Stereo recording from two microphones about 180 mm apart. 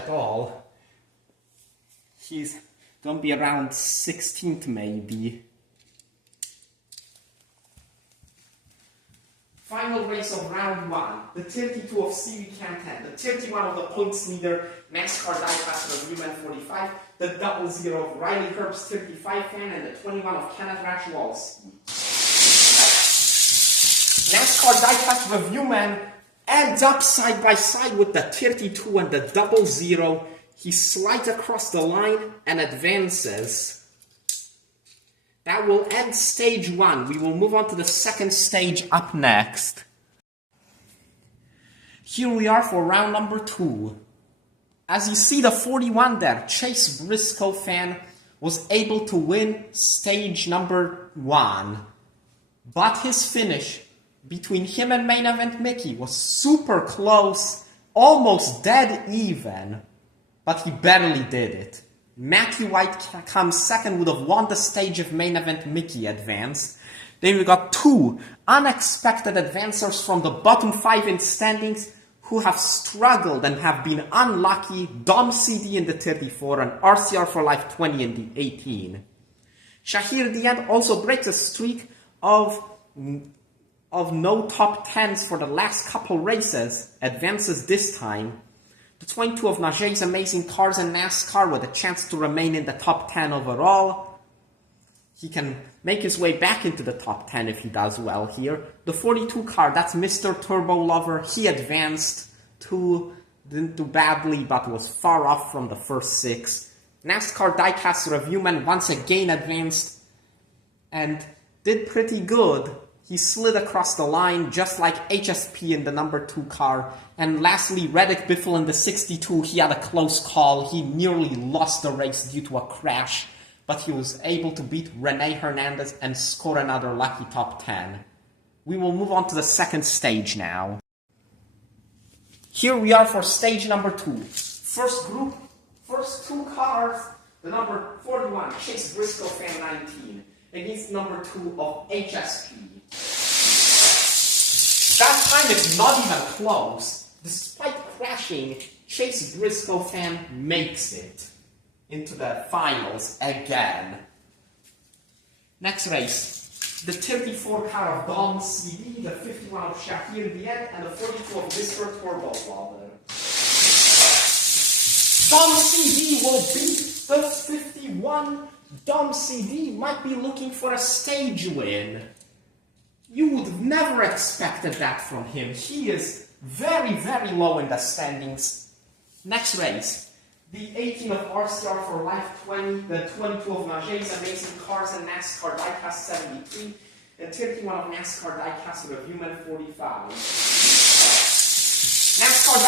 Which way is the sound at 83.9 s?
10° left (ahead or behind).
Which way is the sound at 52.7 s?
20° left (ahead or behind).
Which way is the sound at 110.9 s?
25° left (ahead or behind).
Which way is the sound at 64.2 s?
20° left (ahead or behind).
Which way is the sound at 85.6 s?
15° left (ahead or behind).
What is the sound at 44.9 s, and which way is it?
A woman's voice, 20° left (ahead or behind).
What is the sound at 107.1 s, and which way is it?
A woman's voice, 5° left (ahead or behind).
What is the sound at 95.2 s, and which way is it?
Speech, 20° left (ahead or behind).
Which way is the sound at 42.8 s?
30° left (ahead or behind).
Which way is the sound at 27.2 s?
50° right (ahead or behind).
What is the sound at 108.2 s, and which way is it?
Speech, 20° left (ahead or behind).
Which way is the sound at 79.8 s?
10° left (ahead or behind).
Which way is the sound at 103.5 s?
20° left (ahead or behind).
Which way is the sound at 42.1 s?
5° left (ahead or behind).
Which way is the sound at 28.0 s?
65° right (ahead or behind).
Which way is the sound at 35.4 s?
65° right (ahead or behind).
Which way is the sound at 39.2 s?
5° right (ahead or behind).